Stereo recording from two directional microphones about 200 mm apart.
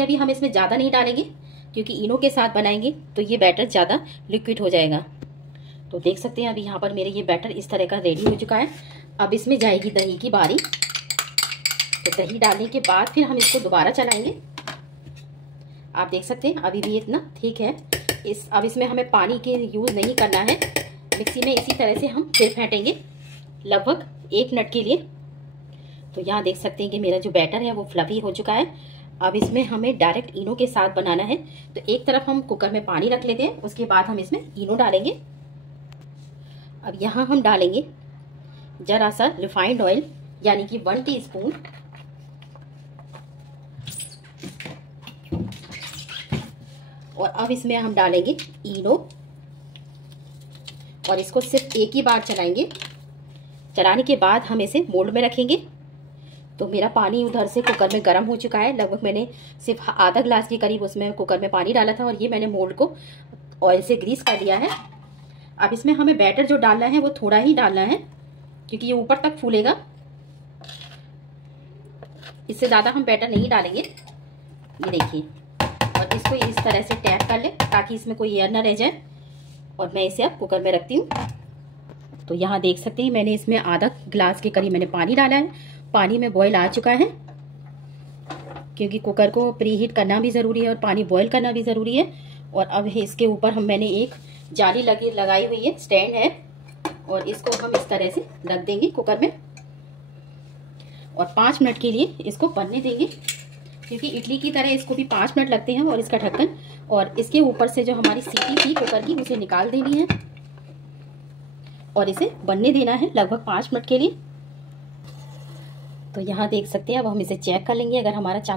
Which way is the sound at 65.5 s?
55° right (ahead or behind).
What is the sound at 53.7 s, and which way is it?
Speech, 40° right (ahead or behind).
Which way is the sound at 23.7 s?
30° right (ahead or behind).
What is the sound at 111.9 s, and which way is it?
A woman's voice, 40° right (ahead or behind).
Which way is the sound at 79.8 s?
35° right (ahead or behind).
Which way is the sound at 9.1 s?
55° right (ahead or behind).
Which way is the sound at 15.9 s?
55° right (ahead or behind).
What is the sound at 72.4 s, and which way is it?
Speech, 60° right (ahead or behind).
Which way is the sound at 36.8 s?
45° right (ahead or behind).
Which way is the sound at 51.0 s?
50° right (ahead or behind).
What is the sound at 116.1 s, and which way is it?
Speech, 20° right (ahead or behind).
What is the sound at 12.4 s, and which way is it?
Speech, 55° right (ahead or behind).